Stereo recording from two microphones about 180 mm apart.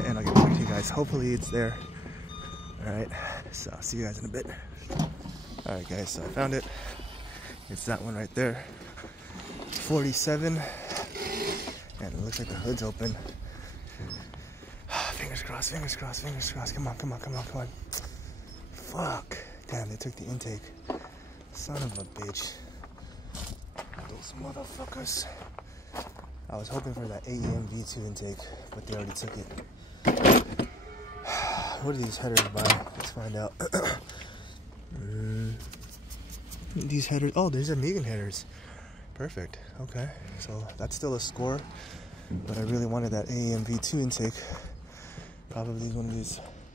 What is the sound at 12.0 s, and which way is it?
Speech, 20° left (ahead or behind).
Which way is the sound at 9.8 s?
15° left (ahead or behind).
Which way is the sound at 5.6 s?
Centre (ahead or behind).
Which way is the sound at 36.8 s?
40° left (ahead or behind).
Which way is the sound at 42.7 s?
15° left (ahead or behind).